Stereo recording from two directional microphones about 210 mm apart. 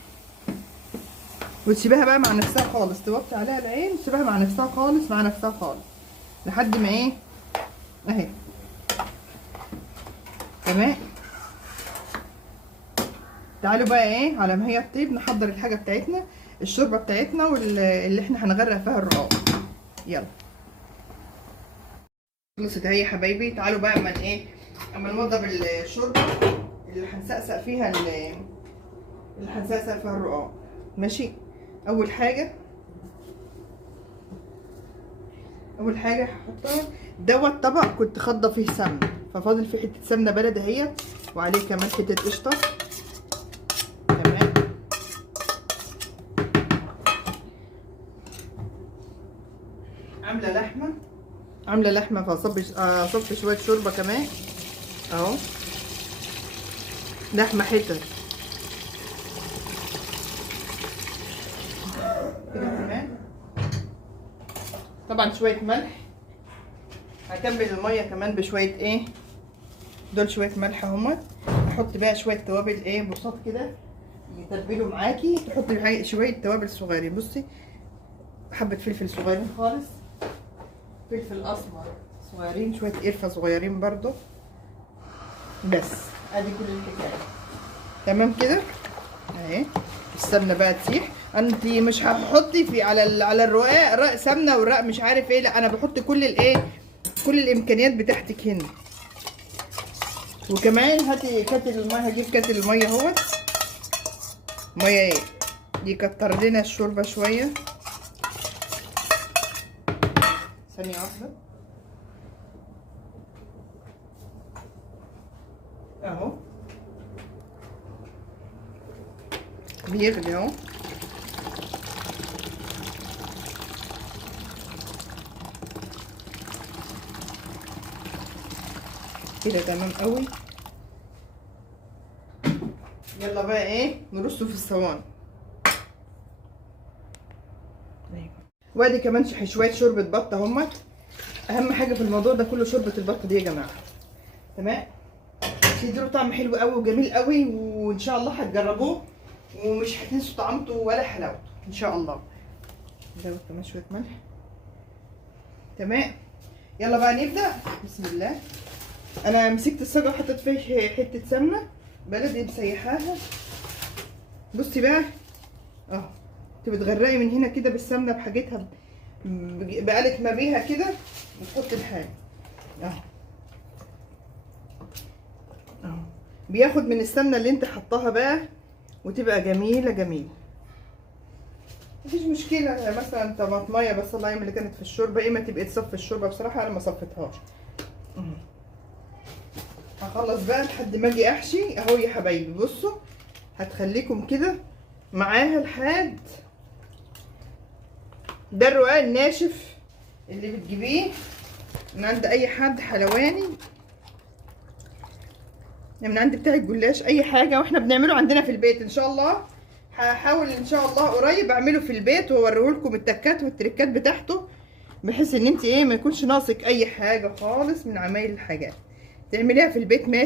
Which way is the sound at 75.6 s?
40° right (ahead or behind).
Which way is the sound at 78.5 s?
45° right (ahead or behind).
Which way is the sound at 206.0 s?
50° right (ahead or behind).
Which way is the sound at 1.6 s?
45° right (ahead or behind).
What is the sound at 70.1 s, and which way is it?
Speech, 30° right (ahead or behind).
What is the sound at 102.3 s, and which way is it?
Speech, 30° right (ahead or behind).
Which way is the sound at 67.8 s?
5° right (ahead or behind).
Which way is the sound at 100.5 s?
30° right (ahead or behind).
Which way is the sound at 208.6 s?
50° right (ahead or behind).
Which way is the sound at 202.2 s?
50° right (ahead or behind).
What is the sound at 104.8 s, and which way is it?
Speech, 40° right (ahead or behind).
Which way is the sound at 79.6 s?
20° right (ahead or behind).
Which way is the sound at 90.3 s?
25° right (ahead or behind).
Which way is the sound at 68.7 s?
25° right (ahead or behind).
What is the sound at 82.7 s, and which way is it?
Speech, 40° right (ahead or behind).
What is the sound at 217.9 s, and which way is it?
Speech, 50° right (ahead or behind).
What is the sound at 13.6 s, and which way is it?
Speech, 20° right (ahead or behind).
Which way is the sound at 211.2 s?
55° right (ahead or behind).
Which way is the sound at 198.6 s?
Centre (ahead or behind).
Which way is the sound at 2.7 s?
30° right (ahead or behind).